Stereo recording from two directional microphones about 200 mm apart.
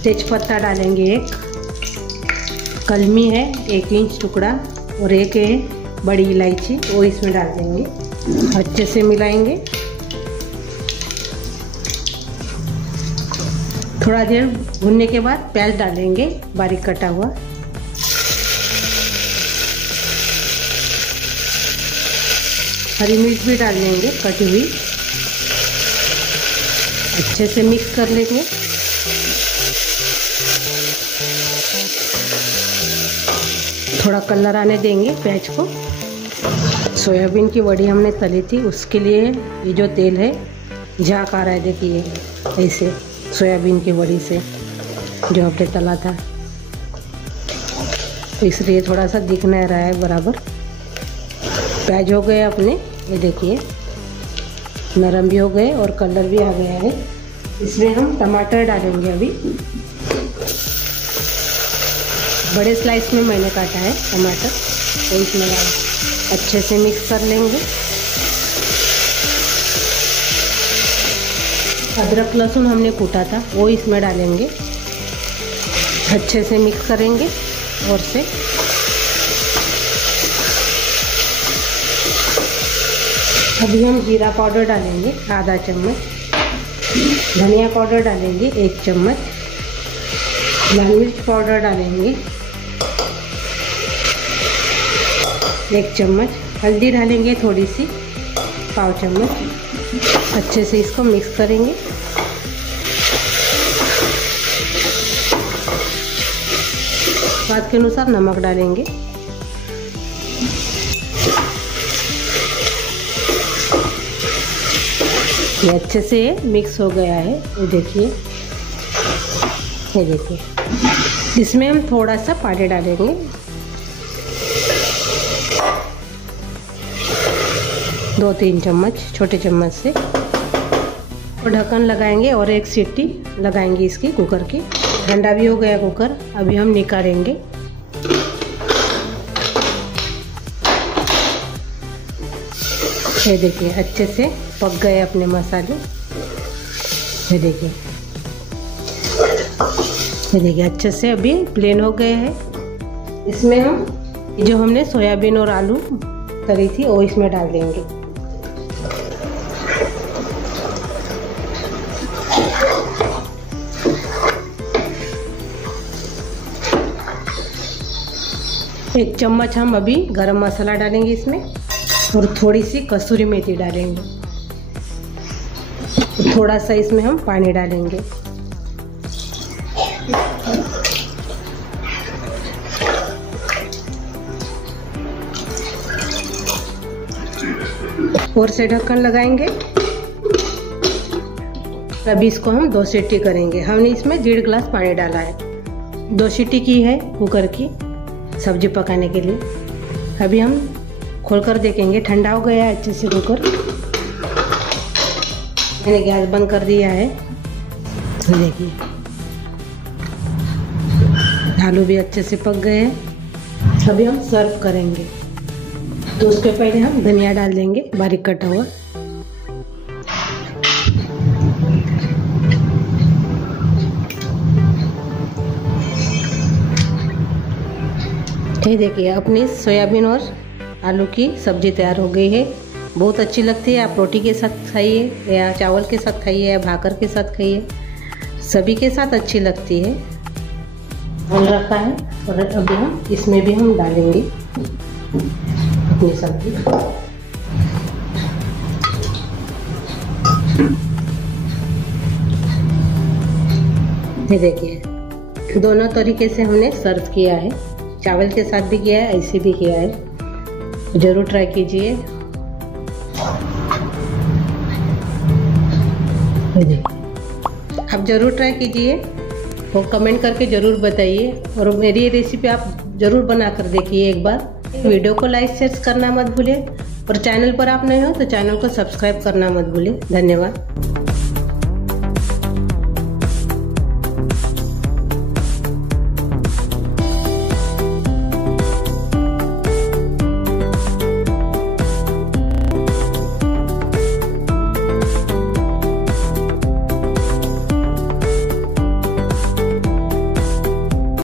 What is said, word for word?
तेजपत्ता डालेंगे एक, कलमी है एक इंच टुकड़ा और एक है बड़ी इलायची, वो इसमें डाल देंगे। अच्छे से मिलाएंगे। थोड़ा देर भुनने के बाद प्याज डालेंगे बारीक कटा हुआ। हरी मिर्च भी डाल देंगे कटी हुई। अच्छे से मिक्स कर लेंगे। थोड़ा कलर आने देंगे प्याज को। सोयाबीन की वड़ी हमने तली थी, उसके लिए ये जो तेल है झाग आ रहा है, देखिए ऐसे सोयाबीन की वड़ी से जो हमने तला था, तो इसलिए थोड़ा सा दिख नहीं रहा है बराबर। प्याज हो गए अपने, ये देखिए नरम भी हो गए और कलर भी आ गया है। इसमें हम टमाटर डालेंगे अभी। बड़े स्लाइस में मैंने काटा है टमाटर, तो इसमें डाल अच्छे से मिक्स कर लेंगे। अदरक लहसुन हमने कूटा था वो इसमें डालेंगे। अच्छे से मिक्स करेंगे और से अभी हम जीरा पाउडर डालेंगे आधा चम्मच, धनिया पाउडर डालेंगे एक चम्मच, लाल मिर्च पाउडर डालेंगे एक चम्मच, हल्दी डालेंगे थोड़ी सी पाव चम्मच। अच्छे से इसको मिक्स करेंगे। स्वाद के अनुसार नमक डालेंगे। ये अच्छे से मिक्स हो गया है, ये देखिए, ये देखिए। इसमें हम थोड़ा सा पानी डालेंगे। दो तीन चम्मच छोटे चम्मच से, और ढक्कन लगाएंगे और एक सीटी लगाएंगे इसकी कुकर की। ठंडा भी हो गया कुकर, अभी हम निकालेंगे। ये देखिए अच्छे से पक गए अपने मसाले। ये देखिए, ये देखिए अच्छे से अभी प्लेन हो गए हैं। इसमें हम जो हमने सोयाबीन और आलू तरी थी वो इसमें डाल देंगे। एक चम्मच हम अभी गरम मसाला डालेंगे इसमें और थोड़ी सी कसूरी मेथी डालेंगे। थोड़ा सा इसमें हम पानी डालेंगे। और से ढक्कन लगाएंगे। अभी इसको हम दो सीटी करेंगे। हमने इसमें डेढ़ गिलास पानी डाला है। दो सीटी की है कुकर की सब्जी पकाने के लिए। अभी हम खोलकर देखेंगे। ठंडा हो गया है अच्छे से कुकर। मैंने गैस बंद कर दिया है। देखिए आलू भी अच्छे से पक गए हैं। अभी हम सर्व करेंगे तो उसके पहले हम धनिया डाल देंगे बारीक कटा हुआ। ये देखिए अपनी सोयाबीन और आलू की सब्जी तैयार हो गई है। बहुत अच्छी लगती है। आप रोटी के साथ खाइए या चावल के साथ खाइए या भाकर के साथ खाइए, सभी के साथ अच्छी लगती है। बन रखा है और अभी हम इसमें भी हम डालेंगे अपनी सब्जी। ये देखिए दोनों तरीके से हमने सर्व किया है। चावल के साथ भी किया है, ऐसे भी किया है। जरूर ट्राई कीजिए। आप जरूर ट्राई कीजिए और कमेंट करके ज़रूर बताइए। और मेरी ये रेसिपी आप ज़रूर बना कर देखिए एक बार। वीडियो को लाइक शेयर करना मत भूलिए और चैनल पर आप नए हो तो चैनल को सब्सक्राइब करना मत भूलिए। धन्यवाद।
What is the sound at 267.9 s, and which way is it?
A woman's voice, 50° right (ahead or behind).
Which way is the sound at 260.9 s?
40° right (ahead or behind).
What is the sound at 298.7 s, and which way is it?
Music, centre (ahead or behind).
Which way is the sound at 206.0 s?
55° right (ahead or behind).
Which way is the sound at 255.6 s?
50° right (ahead or behind).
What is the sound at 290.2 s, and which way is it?
Music, centre (ahead or behind).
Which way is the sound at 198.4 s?
55° right (ahead or behind).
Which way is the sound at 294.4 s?
Centre (ahead or behind).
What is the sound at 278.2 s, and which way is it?
A woman's voice, 50° right (ahead or behind).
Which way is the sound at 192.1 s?
50° right (ahead or behind).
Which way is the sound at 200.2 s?
50° right (ahead or behind).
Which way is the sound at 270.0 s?
40° right (ahead or behind).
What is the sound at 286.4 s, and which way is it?
Music, centre (ahead or behind).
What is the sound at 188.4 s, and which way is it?
A woman's voice, 55° right (ahead or behind).